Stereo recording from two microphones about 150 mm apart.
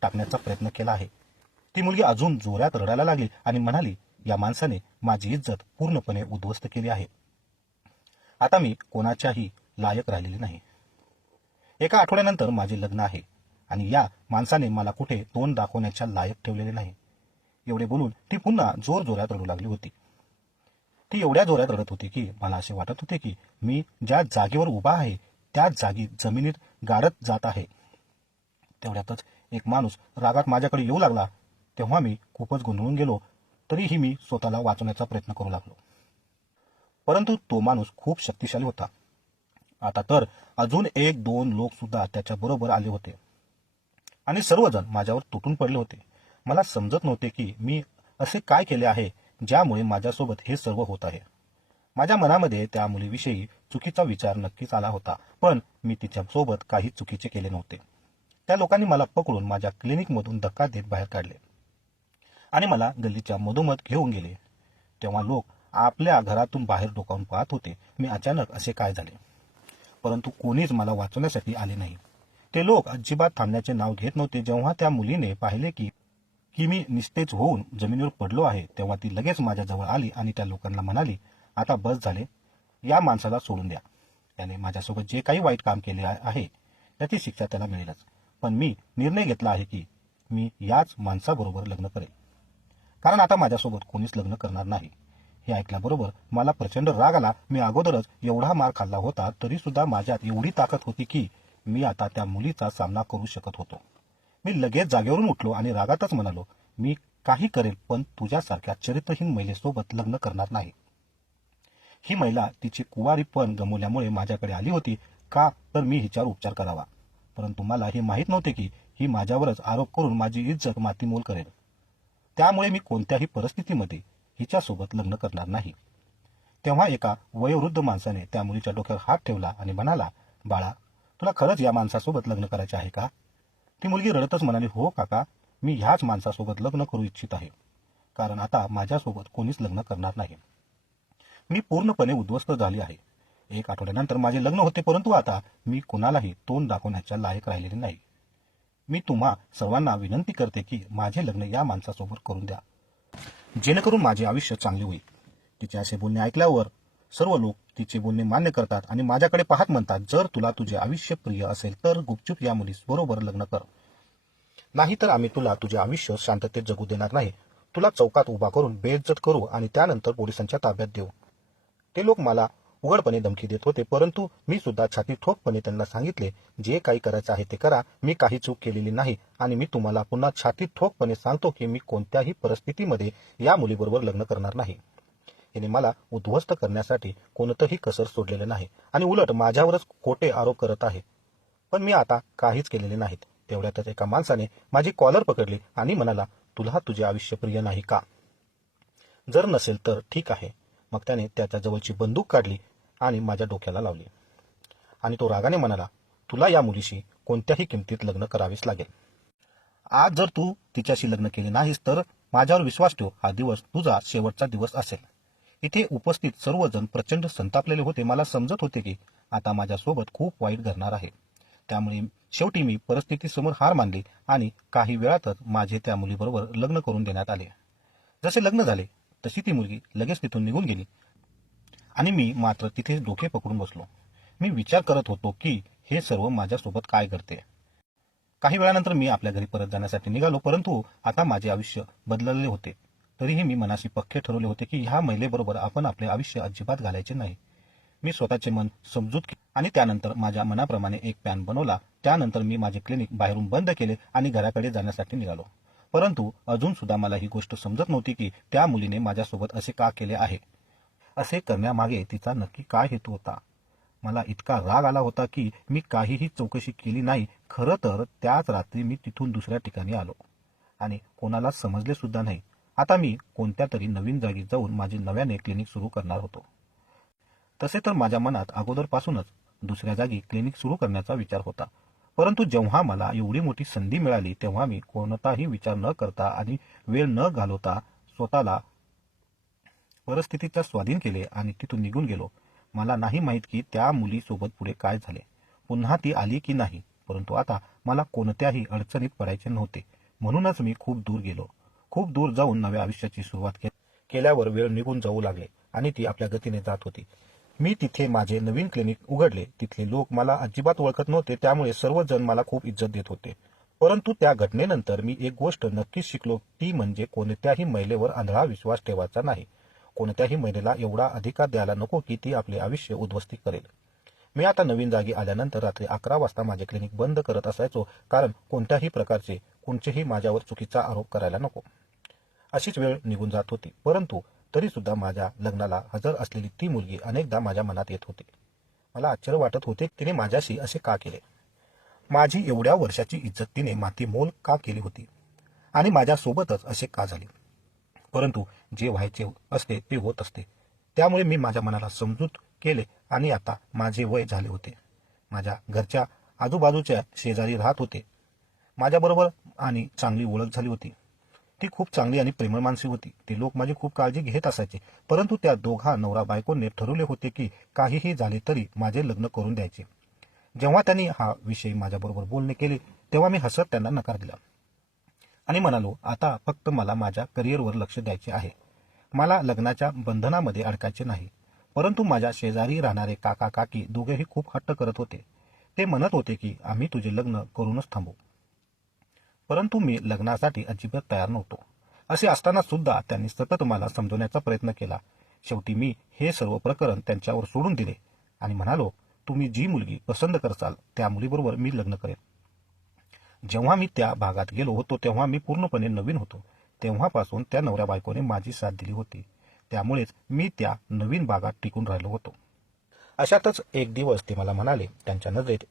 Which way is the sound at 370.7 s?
20° right (ahead or behind).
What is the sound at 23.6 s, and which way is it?
Speech, 20° right (ahead or behind).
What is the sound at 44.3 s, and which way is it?
Speech, 20° right (ahead or behind).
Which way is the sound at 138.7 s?
20° right (ahead or behind).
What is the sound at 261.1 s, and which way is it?
Speech, 20° right (ahead or behind).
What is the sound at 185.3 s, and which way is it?
Speech, 25° right (ahead or behind).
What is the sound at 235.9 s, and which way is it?
A man's voice, 25° right (ahead or behind).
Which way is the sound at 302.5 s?
15° right (ahead or behind).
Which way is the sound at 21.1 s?
20° right (ahead or behind).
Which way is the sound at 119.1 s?
25° right (ahead or behind).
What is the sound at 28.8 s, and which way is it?
Speech, 20° right (ahead or behind).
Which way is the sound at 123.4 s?
25° right (ahead or behind).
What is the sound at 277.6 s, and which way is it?
A man's voice, 15° right (ahead or behind).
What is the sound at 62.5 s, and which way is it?
Speech, 20° right (ahead or behind).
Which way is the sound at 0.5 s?
20° right (ahead or behind).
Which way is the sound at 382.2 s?
20° right (ahead or behind).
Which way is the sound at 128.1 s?
60° right (ahead or behind).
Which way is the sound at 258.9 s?
25° right (ahead or behind).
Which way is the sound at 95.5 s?
25° right (ahead or behind).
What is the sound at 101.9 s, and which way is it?
Speech, 20° right (ahead or behind).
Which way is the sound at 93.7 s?
20° right (ahead or behind).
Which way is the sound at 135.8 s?
25° right (ahead or behind).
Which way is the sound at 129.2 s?
25° right (ahead or behind).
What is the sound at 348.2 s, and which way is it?
Speech, 15° right (ahead or behind).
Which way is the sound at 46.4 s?
20° right (ahead or behind).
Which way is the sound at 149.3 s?
15° right (ahead or behind).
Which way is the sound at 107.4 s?
20° right (ahead or behind).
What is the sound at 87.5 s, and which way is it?
Speech, 25° right (ahead or behind).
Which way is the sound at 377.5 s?
50° right (ahead or behind).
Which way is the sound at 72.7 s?
20° right (ahead or behind).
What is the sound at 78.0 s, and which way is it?
Speech, 25° right (ahead or behind).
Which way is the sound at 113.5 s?
20° right (ahead or behind).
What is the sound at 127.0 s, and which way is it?
Speech, 25° right (ahead or behind).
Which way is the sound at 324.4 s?
20° right (ahead or behind).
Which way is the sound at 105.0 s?
25° right (ahead or behind).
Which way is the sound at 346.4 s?
20° right (ahead or behind).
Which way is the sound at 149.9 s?
25° right (ahead or behind).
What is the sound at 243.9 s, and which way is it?
A man's voice, 25° right (ahead or behind).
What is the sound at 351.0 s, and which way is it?
A man's voice, 20° right (ahead or behind).